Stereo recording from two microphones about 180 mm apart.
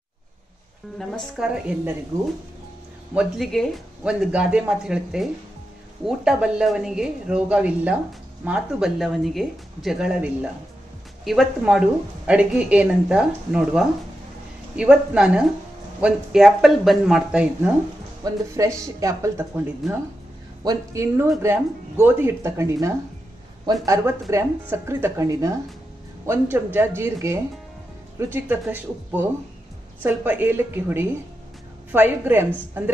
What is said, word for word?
ನಮಸ್ಕಾರ ಎಲ್ಲರಿಗೂ. ಮೊದಲಿಗೆ ಒಂದು ಗಾದೆ ಮಾತು ಹೇಳುತ್ತೆ, ಊಟ ಬಲ್ಲವನಿಗೆ ರೋಗವಿಲ್ಲ, ಮಾತು ಬಲ್ಲವನಿಗೆ ಜಗಳವಿಲ್ಲ. ಇವತ್ತು ಮಾಡು ಅಡುಗೆ ಏನಂತ ನೋಡುವ. ಇವತ್ತು ನಾನು ಒಂದು ಆ್ಯಪಲ್ ಬನ್ ಮಾಡ್ತಾ ಇದ್ನು. ಒಂದು ಫ್ರೆಶ್ ಆ್ಯಪಲ್ ತಗೊಂಡಿದ್ನು. ಒಂದು ಇನ್ನೂರು ಗ್ರಾಮ್ ಗೋಧಿ ಹಿಟ್ಟು ತಗೊಂಡಿನ. ಒಂದು ಅರವತ್ತು ಗ್ರಾಮ್ ಸಕ್ಕರೆ ತಗೊಂಡಿನ. ಒಂದು ಚಮಚ ಜೀರಿಗೆ, ರುಚಿಗೆ ತಕ್ಕಷ್ಟು ಉಪ್ಪು, ಸ್ವಲ್ಪ ಏಲಕ್ಕಿ ಹುಡಿ, ಫೈವ್ ಗ್ರಾಮ್ಸ್ ಅಂದರೆ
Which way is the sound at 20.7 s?
15° right (ahead or behind).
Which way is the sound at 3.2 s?
Centre (ahead or behind).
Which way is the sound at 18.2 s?
15° right (ahead or behind).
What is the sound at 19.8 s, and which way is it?
Speech, centre (ahead or behind).